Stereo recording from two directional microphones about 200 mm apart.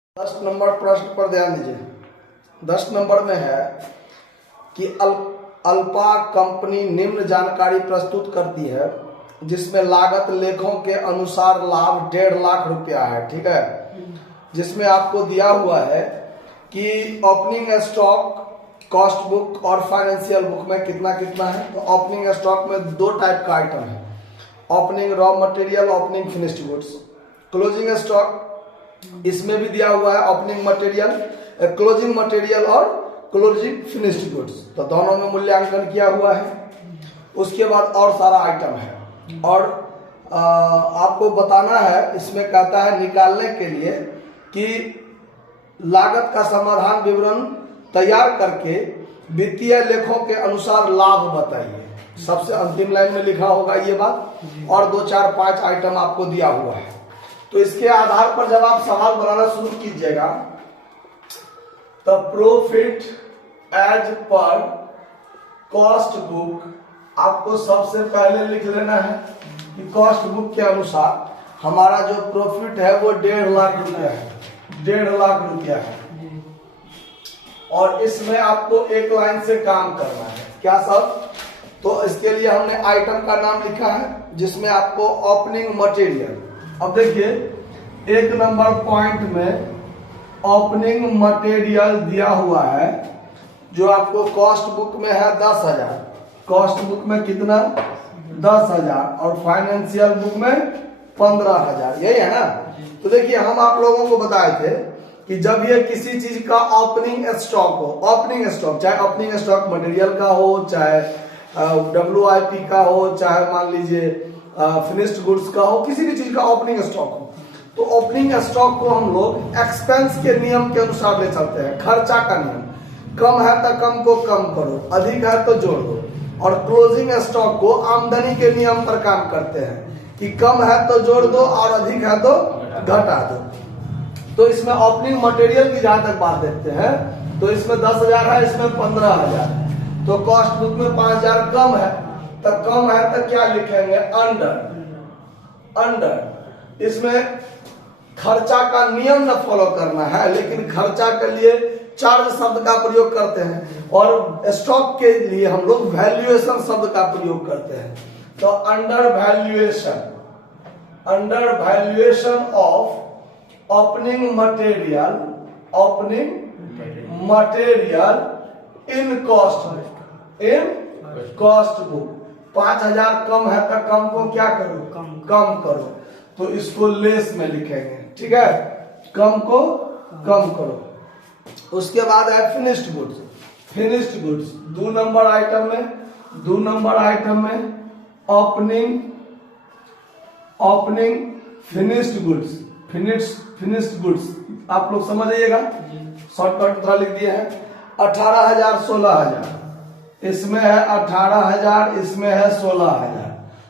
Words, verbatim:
दस नंबर प्रश्न पर ध्यान दीजिए। दस नंबर में है कि अल, अल्फा कंपनी निम्न जानकारी प्रस्तुत करती है जिसमें लागत लेखों के अनुसार लाभ डेढ़ लाख रुपया है। ठीक है, जिसमें आपको दिया हुआ है कि ओपनिंग स्टॉक, कॉस्ट बुक और फाइनेंशियल बुक में कितना कितना है। तो ओपनिंग स्टॉक में दो टाइप का आइटम है, opening raw material, opening finished goods. Closing stock इसमें भी दिया हुआ है ओपनिंग मटेरियल, क्लोजिंग मटेरियल और क्लोजिंग फिनिश्ड गुड्स, तो दोनों में मूल्यांकन किया हुआ है। उसके बाद और सारा आइटम है और आ, आपको बताना है, इसमें कहता है निकालने के लिए कि लागत का समाधान विवरण तैयार करके वित्तीय लेखों के अनुसार लाभ बताइए। सबसे अंतिम लाइन में लिखा होगा ये बात, और दो चार पांच आइटम आपको दिया हुआ है। तो इसके आधार पर जब आप सवाल बनाना शुरू कीजिएगा तो profit as per cost book आपको सबसे पहले लिख लेना है कि कॉस्ट बुक के अनुसार हमारा जो प्रॉफिट है वो डेढ़ लाख रुपया है, डेढ़ लाख रुपया है। और इसमें आपको एक लाइन से काम करना है। क्या सब? तो इसके लिए हमने आइटम का नाम लिखा है जिसमें आपको ओपनिंग मटेरियल, अब देखिए एक नंबर पॉइंट में ओपनिंग मटेरियल दिया हुआ है जो आपको कॉस्ट बुक में है दस हजार, कॉस्ट बुक में कितना दस हजार और फाइनेंशियल बुक में पंद्रह हजार, यही है ना। तो देखिए हम आप लोगों को बताए थे कि जब ये किसी चीज का ओपनिंग स्टॉक हो, ओपनिंग स्टॉक चाहे ओपनिंग स्टॉक मटेरियल का हो, चाहे डब्ल्यू आई पी का हो, चाहे मान लीजिए फिनिश्ड गुड्स का हो, किसी भी चीज का ओपनिंग स्टॉक हो, तो ओपनिंग स्टॉक को हम लोग एक्सपेंस के नियम के अनुसार ले चलते हैं, खर्चा का नियम। कम है तो कम को कम करो, अधिक है तो जोड़ दो। और क्लोजिंग स्टॉक को आमदनी के नियम पर काम करते हैं कि कम है तो जोड़ दो और अधिक है तो घटा दो। तो इसमें ओपनिंग मटेरियल की जहां तक बात देखते हैं तो इसमें दस हजार है, इसमें पंद्रह हजार, तो कॉस्ट बुक में पांच हजार कम है, तो कम है तो क्या लिखेंगे अंडर, अंडर। इसमें खर्चा का नियम न फॉलो करना है, लेकिन खर्चा के लिए चार्ज शब्द का प्रयोग करते हैं और स्टॉक के लिए हम लोग वैल्यूएशन शब्द का प्रयोग करते हैं। तो under valuation, under valuation of opening material, opening material in cost book, in cost book पांच हजार कम है तो कम को क्या करो, कम, कम करो, तो इसको लेस में लिखेंगे। ठीक है, कम को कम करो। उसके बाद है फिनिश्ड गुड्स, फिनिश्ड गुड्स दो नंबर आइटम में, दो नंबर आइटम में opening, opening finished goods, finished finished goods आप लोग समझ आइएगा, शॉर्टकट थोड़ा लिख दिए हैं। अठारह हजार सोलह हजार, इसमें है अठारह हजार, इसमें है सोलह हजार,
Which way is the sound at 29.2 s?
25° left (ahead or behind).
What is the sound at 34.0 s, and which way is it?
A man's voice, 25° left (ahead or behind).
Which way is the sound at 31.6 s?
25° left (ahead or behind).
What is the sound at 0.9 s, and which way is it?
A man's voice, 25° left (ahead or behind).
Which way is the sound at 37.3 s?
30° left (ahead or behind).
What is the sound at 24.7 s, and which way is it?
A man's voice, 25° left (ahead or behind).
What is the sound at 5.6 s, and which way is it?
A man's voice, 25° left (ahead or behind).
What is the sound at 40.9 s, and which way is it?
A man's voice, 35° left (ahead or behind).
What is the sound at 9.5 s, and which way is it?
A man's voice, 25° left (ahead or behind).